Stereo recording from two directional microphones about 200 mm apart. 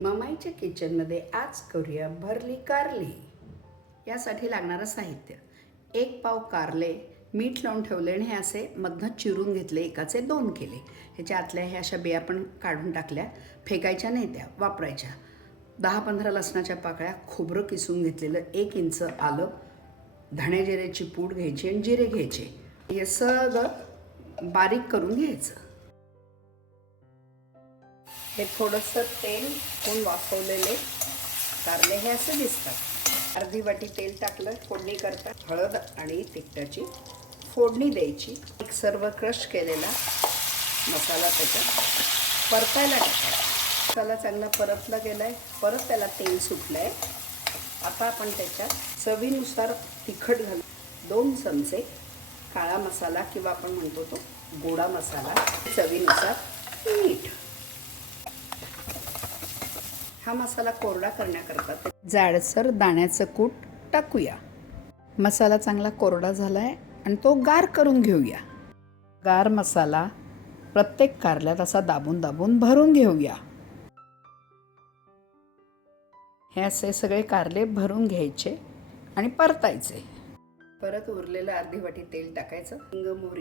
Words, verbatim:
ममाईच्या किचनमध्ये आज करूया भरली कारली। यासाठी लागणारं साहित्य एक पाव कारले मीठ लावून ठेवले आणि हे असे मधनं चिरून घेतले, एकाचे दोन केले। ह्याच्या आतल्या हे अशा बिया पण काढून टाकल्या, फेकायच्या नाही, त्या वापरायच्या। दहा पंधरा लसणाच्या पाकळ्या, खोबरं किसून घेतलेलं, एक इंच आलं, धणे जिरेची पूड घ्यायची आणि जिरे घ्यायचे, हे सगळं बारीक करून घ्यायचं। हे थोडंसं तेल टाकून वाफवलेले कारले हे असे दिसतात। अर्धी वाटी तेल टाकलं, फोडणी करता हळद आणि तिखटाची फोडणी द्यायची। एक सर्व क्रश केलेला मसाला त्याच्यात परतायला टाकायचा। मसाला चांगला परतला गेलाय, परत त्याला तेल सुटलंय। आता आपण त्याच्यात चवीनुसार तिखट घालू, दोन चमचे काळा मसाला किंवा आपण म्हणतो तो गोडा मसाला, चवीनुसार मीठ। हा मसाला कोरडा करण्याकरता जाडसर दाण्याचं कूट टाकूया। मसाला चांगला कोरडा झालाय आणि तो गार करून घेऊया। गार मसाला प्रत्येक कारल्यात असा दाबून दाबून भरून घेऊया। हे असे सगळे कारले भरून घ्यायचे आणि परतायचे। परत उरलेलं अर्धी वाटी तेल टाकायचं, हिंग मोहरी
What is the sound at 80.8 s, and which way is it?
Speech, 45° right (ahead or behind).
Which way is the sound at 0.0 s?
50° right (ahead or behind).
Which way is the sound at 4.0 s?
50° right (ahead or behind).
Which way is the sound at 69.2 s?
25° left (ahead or behind).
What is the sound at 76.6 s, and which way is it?
A woman's voice, 25° left (ahead or behind).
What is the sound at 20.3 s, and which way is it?
A woman's voice, 50° right (ahead or behind).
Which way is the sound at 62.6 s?
35° left (ahead or behind).